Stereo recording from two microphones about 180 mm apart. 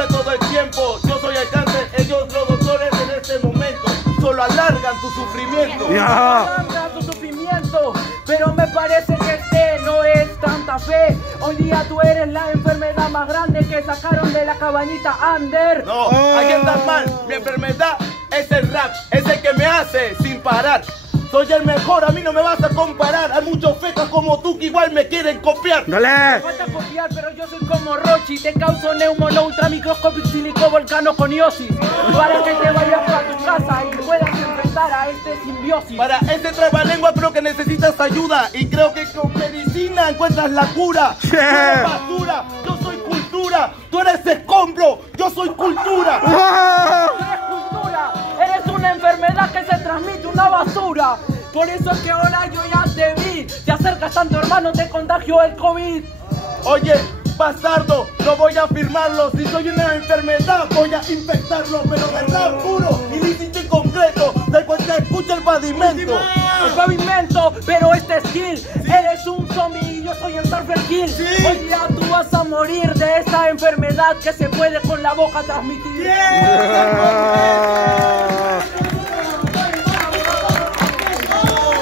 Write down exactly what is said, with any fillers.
todo el tiempo. Yo soy el cáncer, ellos los doctores en este momento. Solo alargan tu sufrimiento. Yeah. Alargan tu sufrimiento. Pero me parece que este no es tanta fe. Hoy día tú eres la enfermedad más grande que sacaron de la cabañita Ander. No, oh. Ahí estás mal. Mi enfermedad es el rap. Es el que me hace sin parar. Soy el mejor, a mí no me vas a comparar. Hay muchos fecas como tú que igual me quieren copiar. ¡Dale! Me falta copiar, pero yo soy como Rochi. Te causo neumono, ultramicroscopic, silico, volcano, coniosis. Para que te vayas a tu casa y puedas enfrentar a este simbiosis. Para este trabalengua creo que necesitas ayuda. Y creo que con medicina encuentras la cura. Yeah. Tú eres basura, yo soy cultura. Tú eres escombro, yo soy cultura. Wow. Tú eres cultura, eres una enfermedad que se transmite, una basura. Por eso es que ahora yo ya te vi. Te acercas tanto, hermano, te contagió el COVID. Oye, bastardo, no voy a afirmarlo. Si soy una enfermedad voy a infectarlo. Pero verdad puro, ilícito y concreto. Da cuenta, escucha el pavimento. El pavimento, pero este skill. Sí. Eres un zombie y yo soy el Surfer Kill. Sí. Hoy día tú vas a morir de esta enfermedad que se puede con la boca transmitir. Yeah.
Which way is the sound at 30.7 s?
5° left (ahead or behind).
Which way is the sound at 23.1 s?
10° right (ahead or behind).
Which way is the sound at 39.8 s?
10° left (ahead or behind).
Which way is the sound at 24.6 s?
5° right (ahead or behind).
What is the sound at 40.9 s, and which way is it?
Music, 15° left (ahead or behind).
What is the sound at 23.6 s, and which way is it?
Music, 25° right (ahead or behind).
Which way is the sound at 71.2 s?
90° left.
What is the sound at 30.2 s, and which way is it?
Music, 35° left (ahead or behind).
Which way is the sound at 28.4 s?
5° right (ahead or behind).